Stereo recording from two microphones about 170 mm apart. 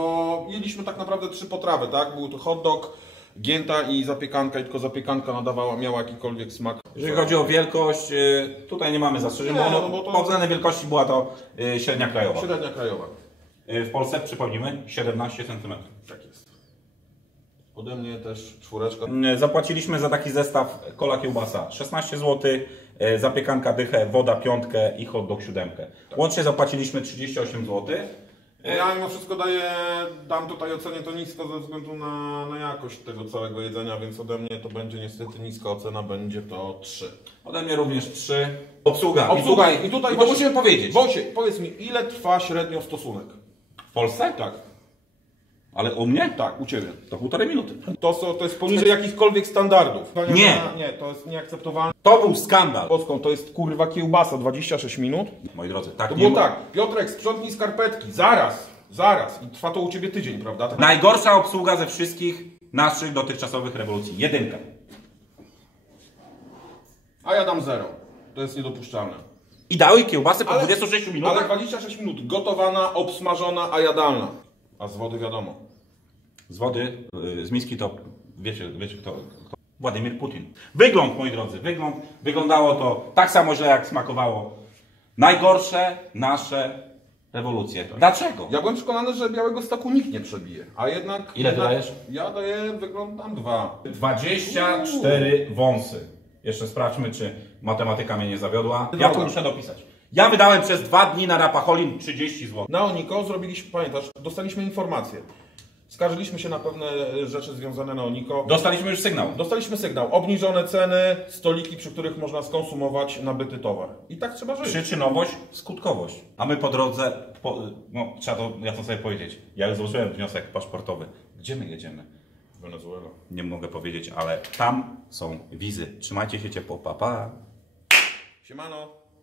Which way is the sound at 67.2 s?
5° right (ahead or behind).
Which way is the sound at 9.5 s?
Centre (ahead or behind).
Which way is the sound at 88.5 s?
10° right (ahead or behind).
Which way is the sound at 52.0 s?
20° left (ahead or behind).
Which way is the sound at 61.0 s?
15° left (ahead or behind).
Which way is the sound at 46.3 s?
10° right (ahead or behind).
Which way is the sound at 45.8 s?
10° left (ahead or behind).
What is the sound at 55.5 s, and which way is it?
A man's voice, 20° left (ahead or behind).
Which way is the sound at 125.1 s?
25° left (ahead or behind).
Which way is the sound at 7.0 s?
15° left (ahead or behind).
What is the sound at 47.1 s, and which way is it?
A man's voice, 15° left (ahead or behind).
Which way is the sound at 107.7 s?
5° right (ahead or behind).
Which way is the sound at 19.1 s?
10° left (ahead or behind).